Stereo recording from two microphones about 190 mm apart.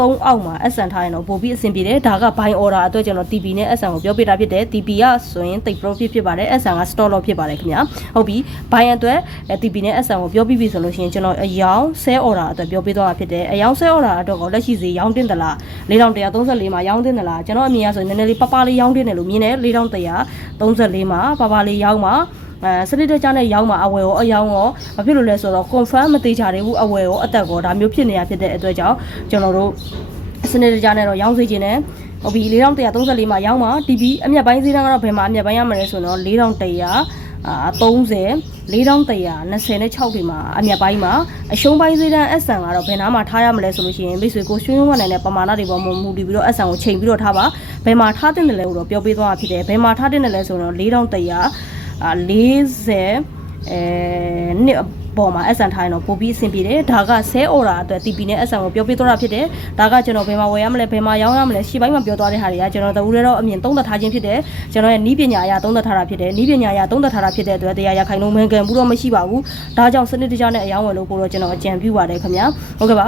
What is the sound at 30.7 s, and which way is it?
A woman's voice, 5° left (ahead or behind).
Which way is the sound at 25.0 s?
5° left (ahead or behind).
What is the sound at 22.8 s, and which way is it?
A woman's voice, 5° left (ahead or behind).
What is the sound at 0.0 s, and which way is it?
A woman's voice, 5° left (ahead or behind).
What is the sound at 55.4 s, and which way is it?
A woman's voice, 5° left (ahead or behind).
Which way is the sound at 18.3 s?
Centre (ahead or behind).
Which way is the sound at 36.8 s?
5° left (ahead or behind).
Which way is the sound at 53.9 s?
50° left (ahead or behind).